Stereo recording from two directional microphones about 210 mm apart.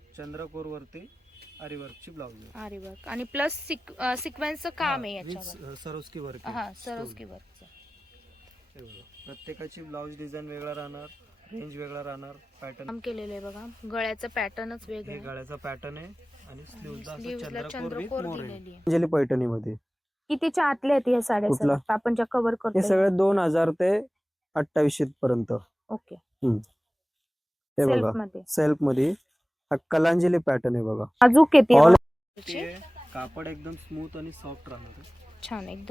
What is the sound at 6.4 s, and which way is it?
Speech, centre (ahead or behind).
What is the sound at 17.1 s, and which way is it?
Speech, centre (ahead or behind).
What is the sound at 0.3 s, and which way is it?
A man's voice, 15° right (ahead or behind).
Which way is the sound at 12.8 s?
Centre (ahead or behind).